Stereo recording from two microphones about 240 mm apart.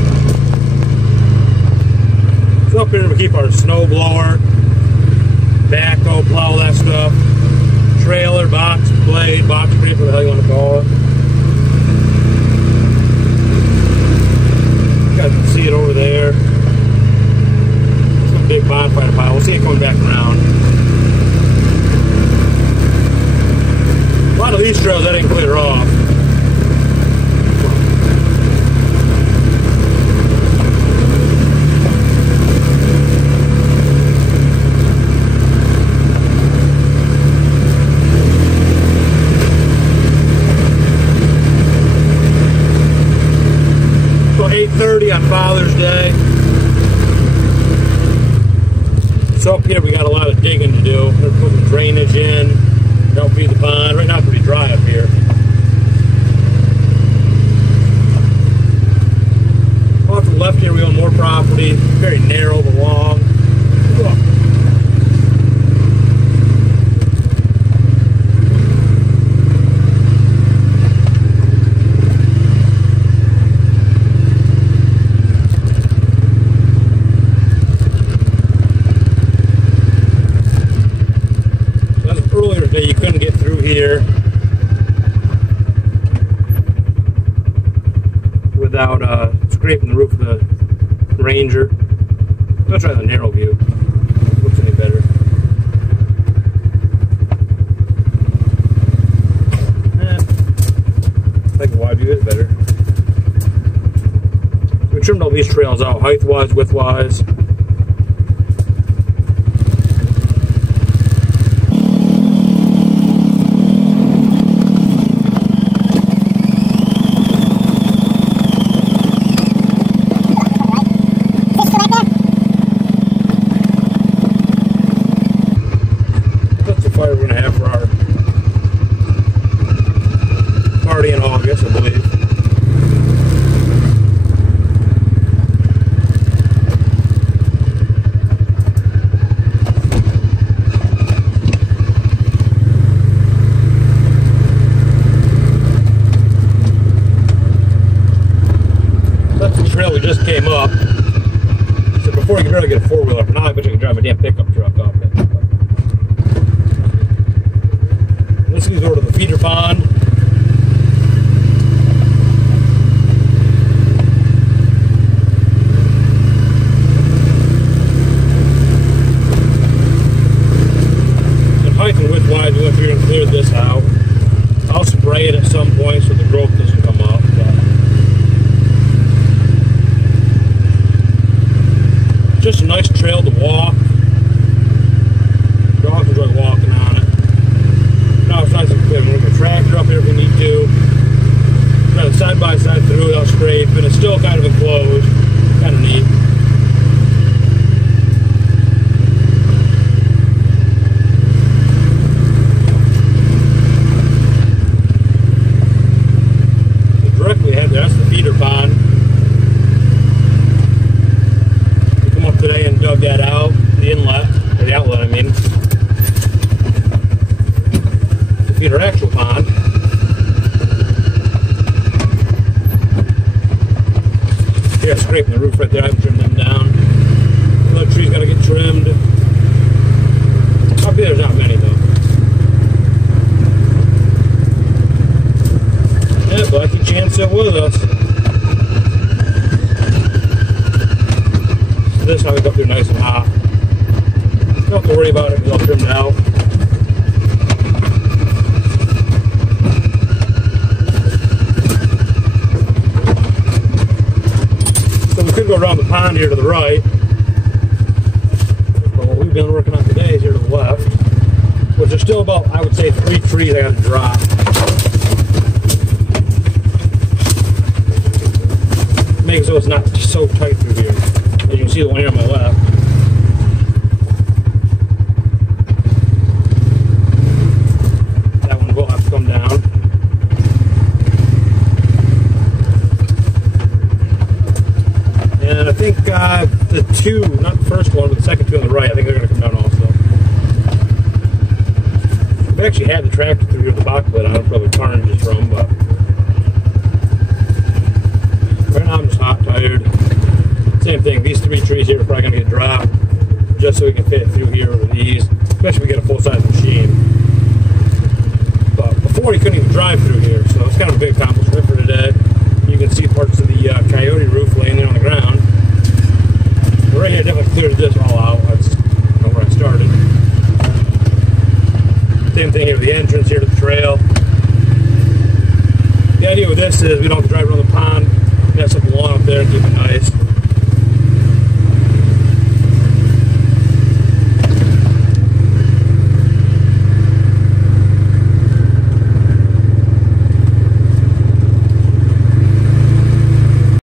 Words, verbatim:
So up here we keep our snow blower, backhoe, plow, that stuff, trailer, box, blade, box crate, whatever the hell you want to call it. You guys can see it over there. Some big bonfire pile. We'll see it coming back around. A lot of these trails I didn't clear off. eight thirty on Father's Day. So up here we got a lot of digging to do. We're putting drainage in, help feed the pond. Right now it's pretty dry up here. Off to the left here we own more property. Very narrow but long. Look. You couldn't get through here without uh, scraping the roof of the Ranger. I'm gonna try the narrow view. Looks any better. Eh, I think the wide view is better. So we trimmed all these trails out, height-wise, width-wise. We're going to have for our party in August, I believe. That's the trail we just came up. So before you can really get a four-wheeler, now I bet you can drive a damn pickup truck off it. Let's go to the feeder pond. And height and width wise, we're going to clear this out. I'll spray it at some point so the growth doesn't come up. But just a nice trail to walk. Dogs enjoy walking on it. Now it's nice and clear. Move the tractor up here if we need to. Got a side by side through without scrape, but it's still kind of enclosed. Kind of neat. Directly ahead there, that's the feeder pond. We come up today and dug that out, the inlet, or the outlet, I mean. To feed our actual pond. Yeah, scraping the roof right there. I haven't trimmed them down. The other tree's got to get trimmed. Up here, there's not many though. Yeah, Blackie Chan's still with us. So this time we got through nice and hot. Don't have to worry about it because I'll trim it out. Go around the pond here to the right. But what we've been working on today is here to the left, which are still about, I would say, three trees I got to drop. Make it so it's not so tight through here. As you can see the one here on my left. That one will have to come down. And I think uh, the two, not the first one, but the second two on the right, I think they're going to come down also. We actually had the tractor through here with the box plate on it, probably carnage is from, but right now I'm just hot, tired. Same thing, these three trees here are probably going to get dropped just so we can fit it through here with these, especially if we get a full-size machine. But before he couldn't even drive through here, so it's kind of a big accomplishment for today. You can see parts of the uh, coyote roof laying there on the ground. But right here, definitely cleared this all out. That's you know, where I started. Same thing here with the entrance here to the trail. The idea with this is we don't have to drive around the pond, mess up the lawn up there and keep it nice.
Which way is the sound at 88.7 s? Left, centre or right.
Centre.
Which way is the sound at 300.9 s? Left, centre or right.
Centre.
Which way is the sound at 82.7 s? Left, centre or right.
Centre.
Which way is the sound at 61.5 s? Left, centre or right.
Centre.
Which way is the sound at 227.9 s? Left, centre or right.
Centre.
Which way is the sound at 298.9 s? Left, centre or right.
Centre.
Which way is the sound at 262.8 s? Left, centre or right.
Centre.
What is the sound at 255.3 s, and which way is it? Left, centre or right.
Speech, centre.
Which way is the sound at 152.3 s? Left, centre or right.
Centre.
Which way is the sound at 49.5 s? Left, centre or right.
Centre.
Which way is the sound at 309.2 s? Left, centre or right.
Centre.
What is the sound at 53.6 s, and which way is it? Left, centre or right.
Speech, left.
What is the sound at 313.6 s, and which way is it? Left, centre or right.
A man's voice, centre.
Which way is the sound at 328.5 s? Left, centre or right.
Centre.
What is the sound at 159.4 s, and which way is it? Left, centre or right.
Vehicle, left.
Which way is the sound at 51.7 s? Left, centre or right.
Centre.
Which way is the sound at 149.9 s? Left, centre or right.
Left.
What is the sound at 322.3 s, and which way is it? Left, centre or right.
Speech, centre.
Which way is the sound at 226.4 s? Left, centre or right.
Left.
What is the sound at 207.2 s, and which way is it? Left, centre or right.
Vehicle, centre.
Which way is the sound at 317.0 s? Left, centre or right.
Centre.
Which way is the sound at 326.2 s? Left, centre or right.
Centre.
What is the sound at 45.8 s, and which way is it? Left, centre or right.
Vehicle, centre.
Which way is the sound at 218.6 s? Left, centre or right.
Centre.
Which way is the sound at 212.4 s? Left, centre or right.
Centre.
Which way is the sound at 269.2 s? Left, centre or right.
Centre.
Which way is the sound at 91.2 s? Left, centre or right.
Centre.